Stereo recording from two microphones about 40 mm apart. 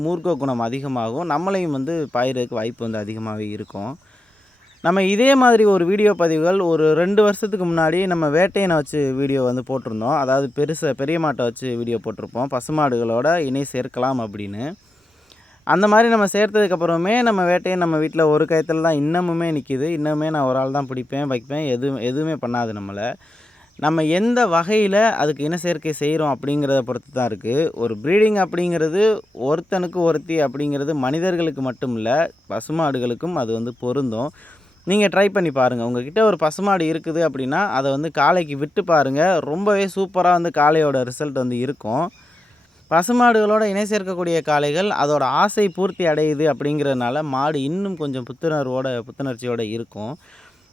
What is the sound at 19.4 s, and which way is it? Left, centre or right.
Speech, left.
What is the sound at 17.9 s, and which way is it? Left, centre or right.
Speech, left.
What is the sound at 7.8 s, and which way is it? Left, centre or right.
Speech, left.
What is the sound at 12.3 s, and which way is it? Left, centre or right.
Speech, left.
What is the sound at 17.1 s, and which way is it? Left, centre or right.
Speech, left.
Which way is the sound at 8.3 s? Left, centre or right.
Left.